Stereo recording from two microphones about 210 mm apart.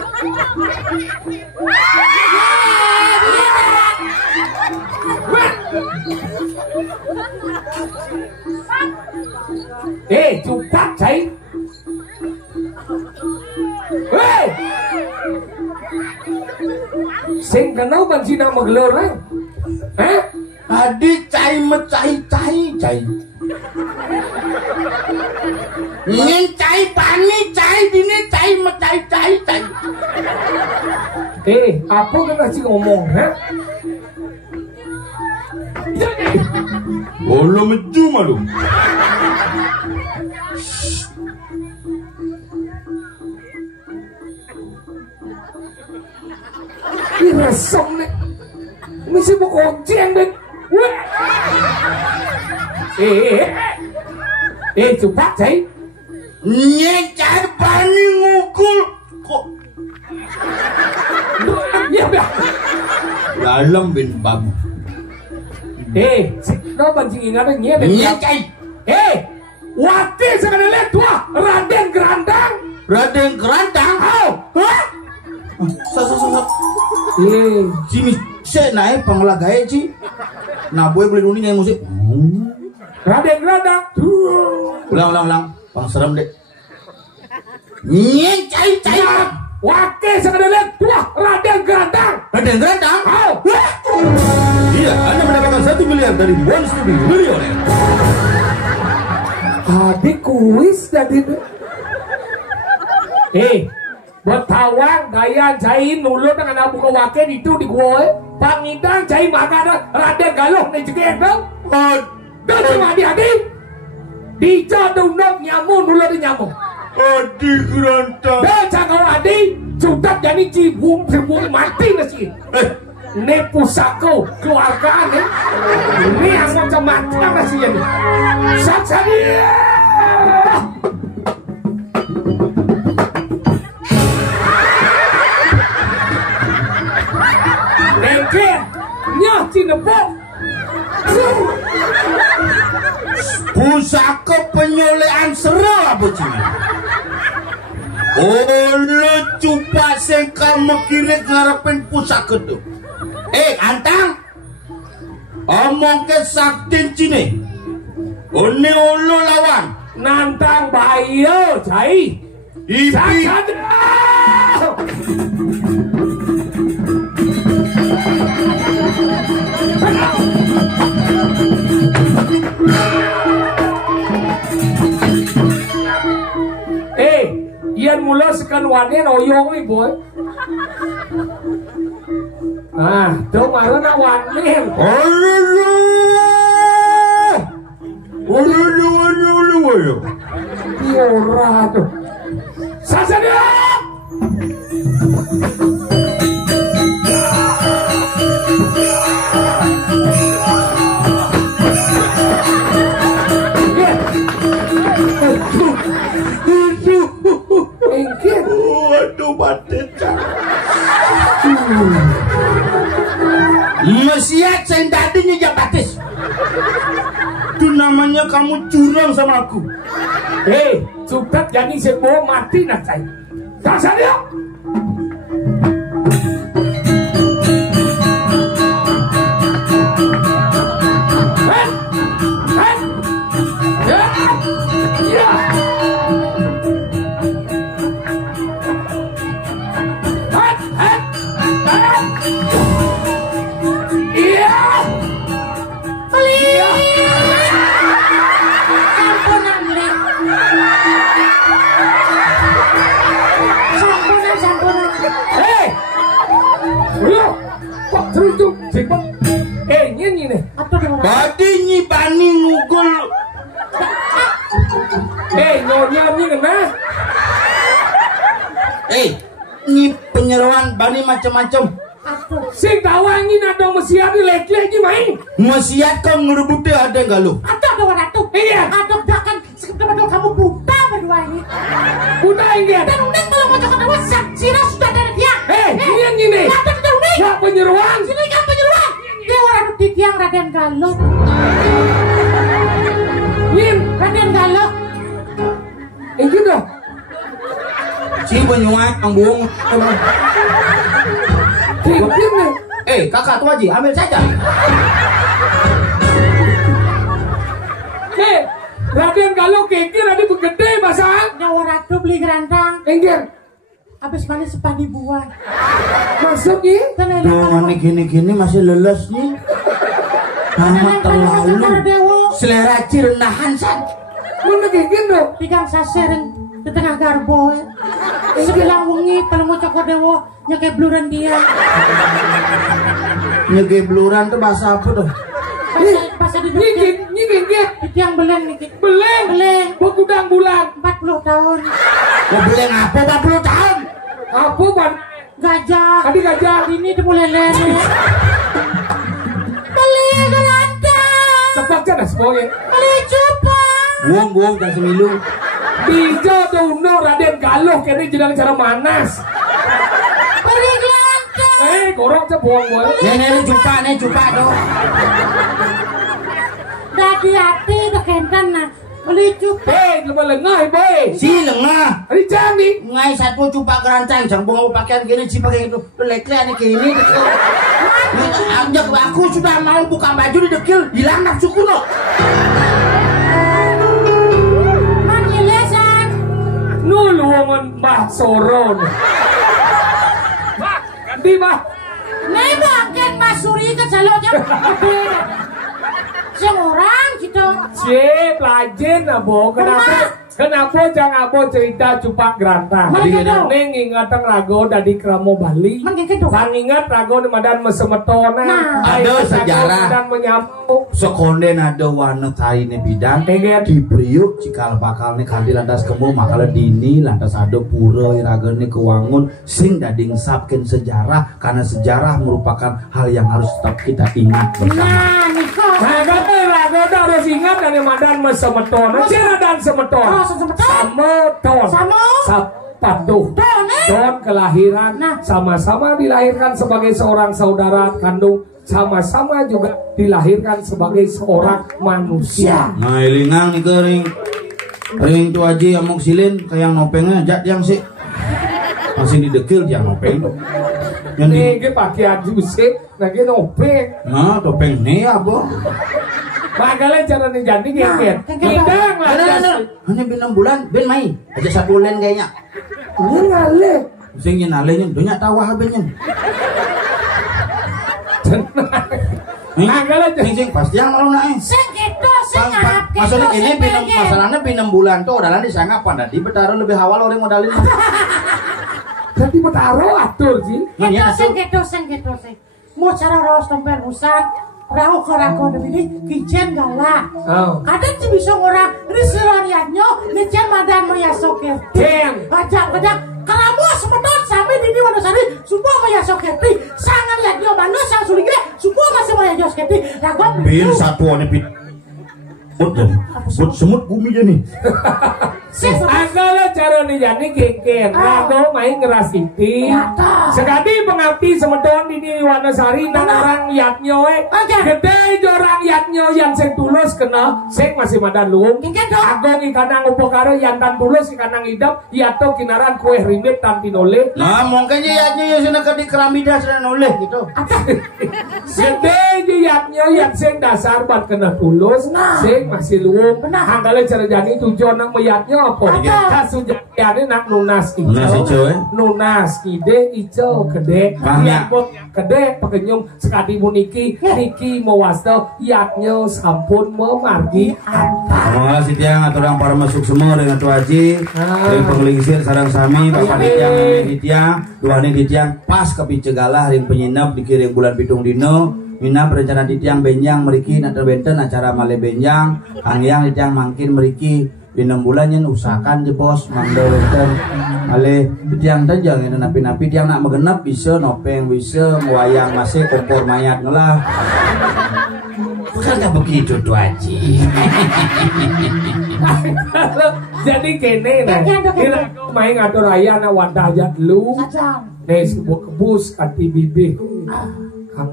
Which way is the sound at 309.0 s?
55° right (ahead or behind).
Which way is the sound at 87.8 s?
55° right (ahead or behind).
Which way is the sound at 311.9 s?
55° right (ahead or behind).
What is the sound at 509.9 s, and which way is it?
Speech, 55° right (ahead or behind).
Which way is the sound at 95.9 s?
55° right (ahead or behind).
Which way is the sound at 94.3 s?
55° right (ahead or behind).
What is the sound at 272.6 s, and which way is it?
Speech, 60° right (ahead or behind).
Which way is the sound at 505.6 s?
55° right (ahead or behind).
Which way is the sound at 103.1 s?
40° left (ahead or behind).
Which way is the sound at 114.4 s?
55° right (ahead or behind).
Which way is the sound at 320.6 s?
55° right (ahead or behind).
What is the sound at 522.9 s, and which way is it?
Speech, 55° right (ahead or behind).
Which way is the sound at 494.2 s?
55° right (ahead or behind).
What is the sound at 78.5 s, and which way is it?
Speech, 55° right (ahead or behind).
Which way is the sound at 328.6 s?
50° right (ahead or behind).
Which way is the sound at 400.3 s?
55° right (ahead or behind).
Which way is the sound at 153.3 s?
55° right (ahead or behind).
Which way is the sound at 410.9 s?
55° right (ahead or behind).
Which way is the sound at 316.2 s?
55° right (ahead or behind).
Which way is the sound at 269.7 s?
55° right (ahead or behind).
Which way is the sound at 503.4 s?
55° right (ahead or behind).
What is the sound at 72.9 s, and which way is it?
Speech, 55° right (ahead or behind).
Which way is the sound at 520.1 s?
55° right (ahead or behind).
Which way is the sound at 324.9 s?
55° right (ahead or behind).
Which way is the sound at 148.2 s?
55° right (ahead or behind).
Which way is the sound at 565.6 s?
55° right (ahead or behind).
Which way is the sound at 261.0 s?
55° right (ahead or behind).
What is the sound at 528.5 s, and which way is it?
Speech, 55° right (ahead or behind).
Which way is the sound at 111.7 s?
60° right (ahead or behind).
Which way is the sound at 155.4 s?
55° right (ahead or behind).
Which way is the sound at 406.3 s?
55° right (ahead or behind).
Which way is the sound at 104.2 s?
55° right (ahead or behind).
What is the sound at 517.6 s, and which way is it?
Speech, 55° right (ahead or behind).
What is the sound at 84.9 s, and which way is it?
A man's voice, 55° right (ahead or behind).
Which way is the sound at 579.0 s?
55° right (ahead or behind).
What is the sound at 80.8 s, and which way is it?
Speech, 55° right (ahead or behind).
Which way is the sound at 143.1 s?
55° right (ahead or behind).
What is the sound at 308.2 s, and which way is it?
Chatter, 55° right (ahead or behind).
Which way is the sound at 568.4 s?
55° right (ahead or behind).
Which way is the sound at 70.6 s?
55° right (ahead or behind).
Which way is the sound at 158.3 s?
55° right (ahead or behind).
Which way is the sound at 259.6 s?
55° right (ahead or behind).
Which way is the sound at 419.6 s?
55° right (ahead or behind).